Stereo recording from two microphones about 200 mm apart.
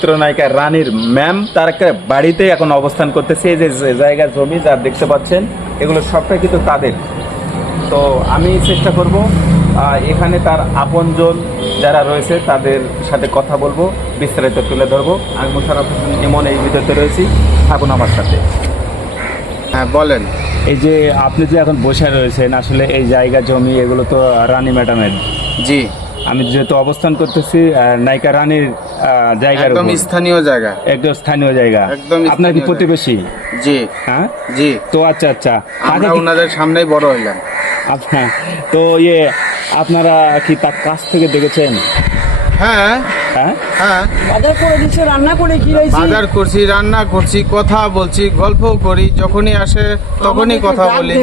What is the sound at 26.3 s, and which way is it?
Speech, 50° left (ahead or behind).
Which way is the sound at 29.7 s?
Centre (ahead or behind).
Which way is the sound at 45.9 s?
Centre (ahead or behind).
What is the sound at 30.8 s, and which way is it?
Speech, 55° left (ahead or behind).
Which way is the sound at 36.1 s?
5° right (ahead or behind).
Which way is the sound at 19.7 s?
Centre (ahead or behind).